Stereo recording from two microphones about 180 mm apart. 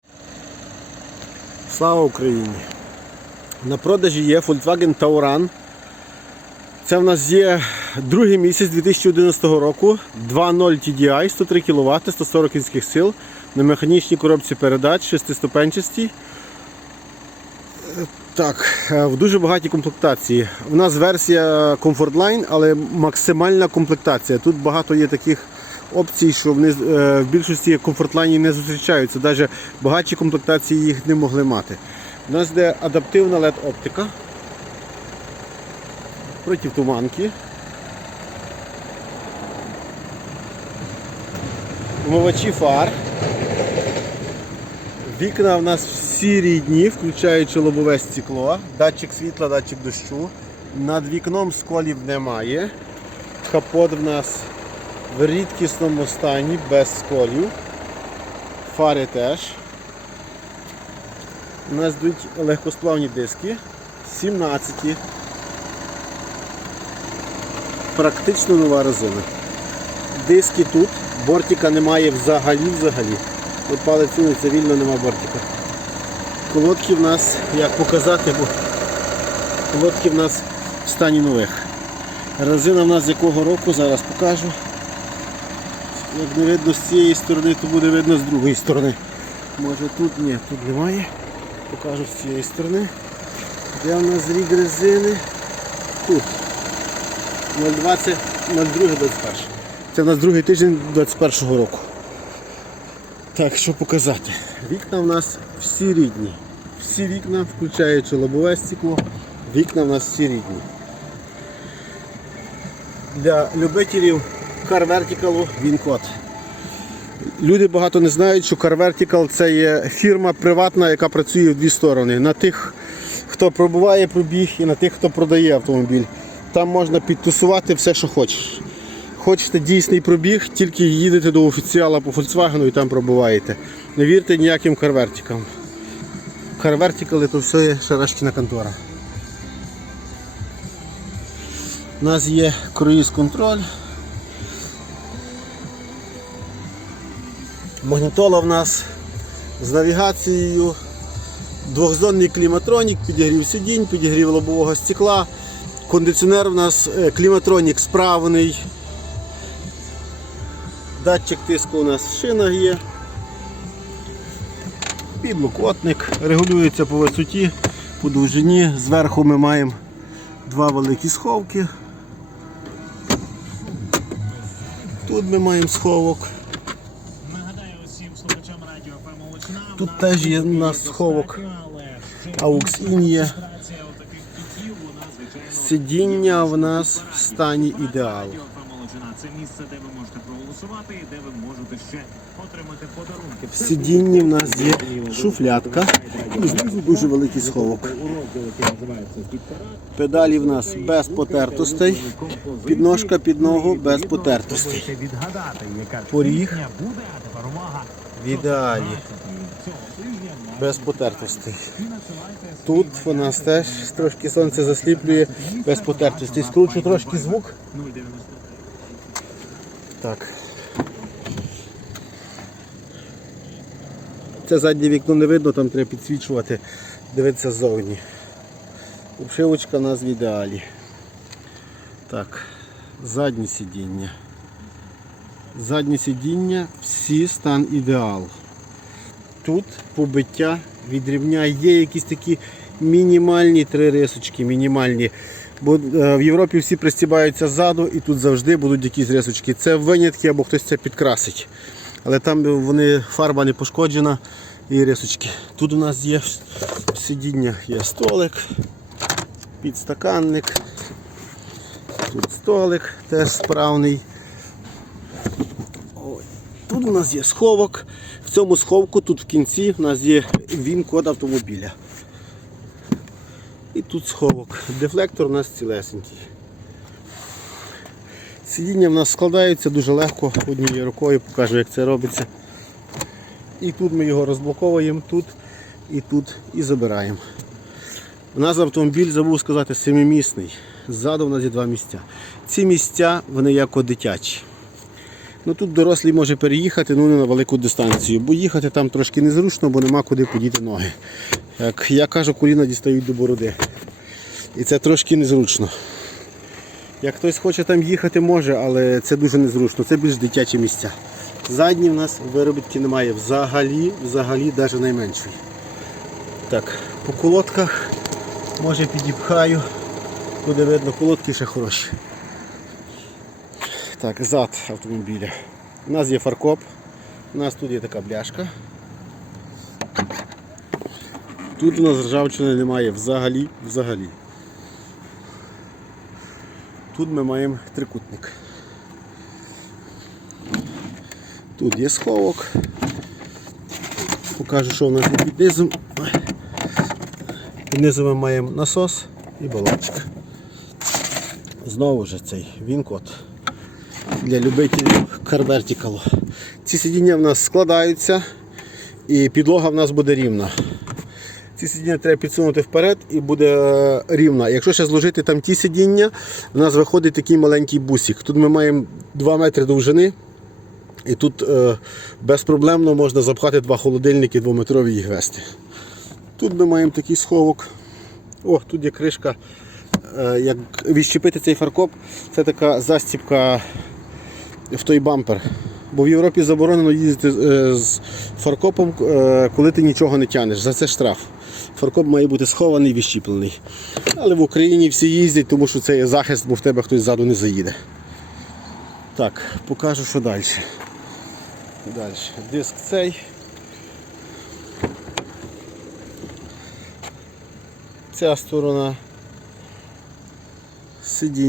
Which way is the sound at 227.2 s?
15° right (ahead or behind).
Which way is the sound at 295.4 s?
10° right (ahead or behind).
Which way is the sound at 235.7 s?
Centre (ahead or behind).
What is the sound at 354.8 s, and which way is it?
Speech, 40° right (ahead or behind).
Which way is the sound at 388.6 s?
35° right (ahead or behind).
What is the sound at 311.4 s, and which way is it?
Speech, 15° right (ahead or behind).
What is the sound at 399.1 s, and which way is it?
Speech, 25° right (ahead or behind).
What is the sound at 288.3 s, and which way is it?
A man's voice, centre (ahead or behind).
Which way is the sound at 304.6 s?
35° right (ahead or behind).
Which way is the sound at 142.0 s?
30° right (ahead or behind).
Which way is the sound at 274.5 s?
5° right (ahead or behind).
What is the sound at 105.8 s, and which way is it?
Speech, 25° right (ahead or behind).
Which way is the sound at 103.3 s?
55° right (ahead or behind).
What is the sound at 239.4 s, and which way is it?
Speech, 5° right (ahead or behind).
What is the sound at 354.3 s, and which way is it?
Speech, 25° right (ahead or behind).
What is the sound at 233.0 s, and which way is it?
Speech, 10° left (ahead or behind).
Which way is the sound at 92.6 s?
10° right (ahead or behind).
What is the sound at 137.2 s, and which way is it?
Speech, 15° right (ahead or behind).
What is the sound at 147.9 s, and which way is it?
A man's voice, 20° right (ahead or behind).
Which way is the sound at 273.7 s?
5° right (ahead or behind).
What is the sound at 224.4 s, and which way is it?
Speech, 10° right (ahead or behind).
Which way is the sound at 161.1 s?
15° right (ahead or behind).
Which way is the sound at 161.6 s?
5° right (ahead or behind).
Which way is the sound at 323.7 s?
20° right (ahead or behind).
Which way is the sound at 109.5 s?
30° right (ahead or behind).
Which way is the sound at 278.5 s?
20° right (ahead or behind).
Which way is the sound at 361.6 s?
10° right (ahead or behind).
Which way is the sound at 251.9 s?
15° right (ahead or behind).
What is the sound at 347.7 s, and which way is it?
Speech, 5° right (ahead or behind).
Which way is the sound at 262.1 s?
15° right (ahead or behind).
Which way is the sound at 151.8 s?
20° right (ahead or behind).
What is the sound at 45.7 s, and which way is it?
Speech, 10° right (ahead or behind).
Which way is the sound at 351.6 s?
10° right (ahead or behind).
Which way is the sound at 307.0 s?
5° right (ahead or behind).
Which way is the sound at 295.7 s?
25° right (ahead or behind).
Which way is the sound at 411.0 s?
25° right (ahead or behind).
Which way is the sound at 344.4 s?
25° right (ahead or behind).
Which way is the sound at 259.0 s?
15° right (ahead or behind).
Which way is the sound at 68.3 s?
15° right (ahead or behind).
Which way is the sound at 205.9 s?
25° right (ahead or behind).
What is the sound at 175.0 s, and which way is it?
Speech, 65° right (ahead or behind).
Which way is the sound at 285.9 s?
20° right (ahead or behind).